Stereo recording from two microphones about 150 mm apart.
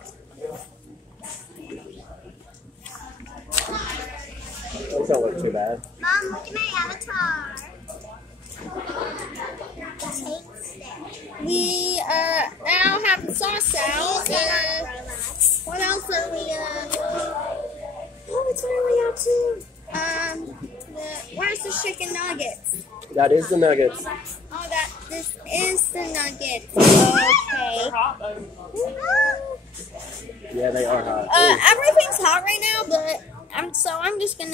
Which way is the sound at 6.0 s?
Centre (ahead or behind).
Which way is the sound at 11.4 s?
10° right (ahead or behind).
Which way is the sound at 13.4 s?
55° left (ahead or behind).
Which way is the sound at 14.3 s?
10° right (ahead or behind).